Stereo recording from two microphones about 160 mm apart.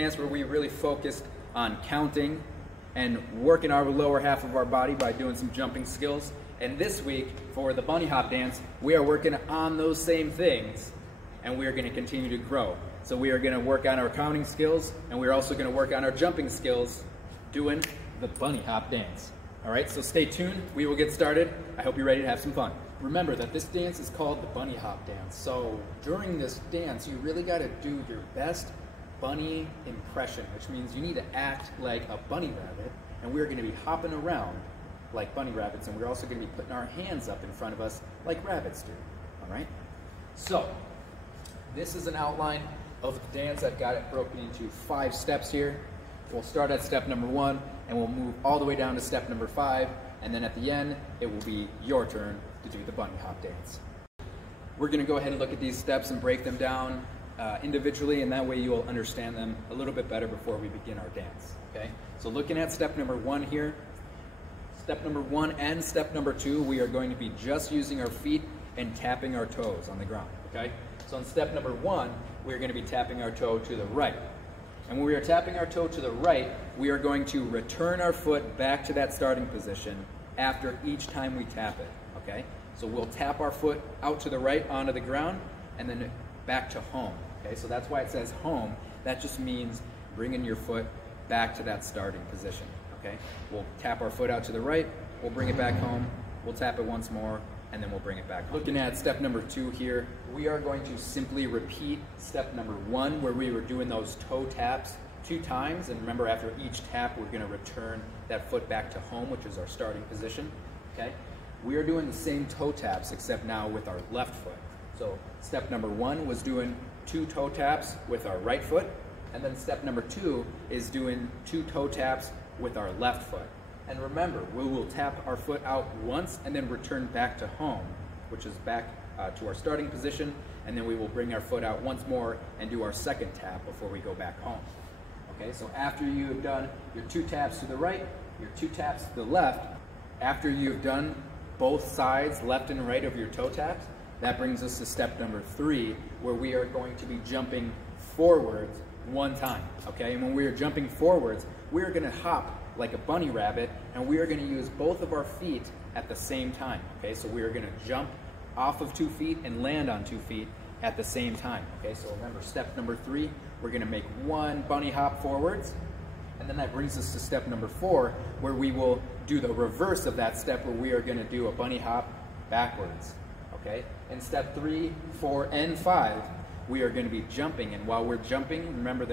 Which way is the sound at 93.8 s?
5° left (ahead or behind).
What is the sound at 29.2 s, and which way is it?
Speech, 20° right (ahead or behind).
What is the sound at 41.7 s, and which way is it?
Speech, 20° right (ahead or behind).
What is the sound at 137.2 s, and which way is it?
A man's voice, 15° right (ahead or behind).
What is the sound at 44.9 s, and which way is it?
A man's voice, 20° right (ahead or behind).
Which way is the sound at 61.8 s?
5° left (ahead or behind).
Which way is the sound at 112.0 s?
20° right (ahead or behind).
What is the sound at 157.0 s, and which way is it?
A man's voice, 15° right (ahead or behind).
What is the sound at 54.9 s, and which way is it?
A man's voice, 5° left (ahead or behind).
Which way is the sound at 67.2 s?
5° left (ahead or behind).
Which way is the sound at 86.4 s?
5° left (ahead or behind).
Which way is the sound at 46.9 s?
20° right (ahead or behind).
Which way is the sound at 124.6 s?
15° right (ahead or behind).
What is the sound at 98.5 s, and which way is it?
A man's voice, 15° right (ahead or behind).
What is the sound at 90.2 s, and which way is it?
A man's voice, 5° left (ahead or behind).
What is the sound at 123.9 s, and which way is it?
A man's voice, centre (ahead or behind).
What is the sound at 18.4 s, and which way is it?
Speech, 25° right (ahead or behind).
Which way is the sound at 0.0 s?
10° right (ahead or behind).